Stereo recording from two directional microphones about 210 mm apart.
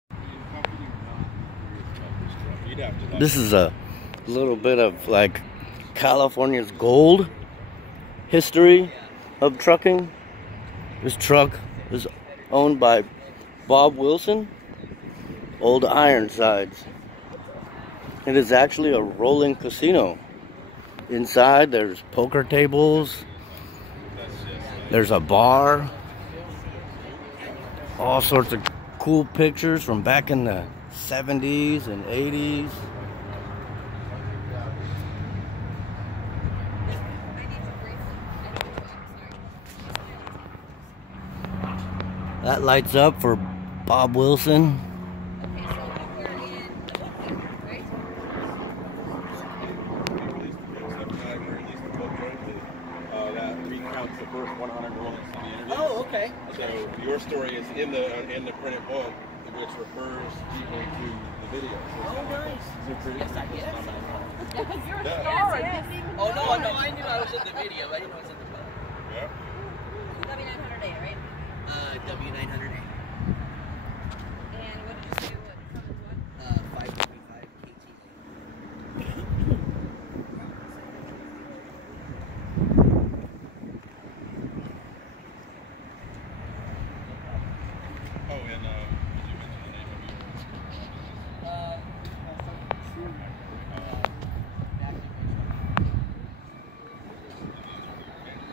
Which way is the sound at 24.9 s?
25° left (ahead or behind).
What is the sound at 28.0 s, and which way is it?
Speech, 15° left (ahead or behind).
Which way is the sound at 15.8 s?
20° left (ahead or behind).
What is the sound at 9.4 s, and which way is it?
Speech, 15° left (ahead or behind).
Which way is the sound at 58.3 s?
30° right (ahead or behind).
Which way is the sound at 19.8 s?
25° left (ahead or behind).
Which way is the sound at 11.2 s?
25° left (ahead or behind).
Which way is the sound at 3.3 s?
25° left (ahead or behind).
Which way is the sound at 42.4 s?
30° left (ahead or behind).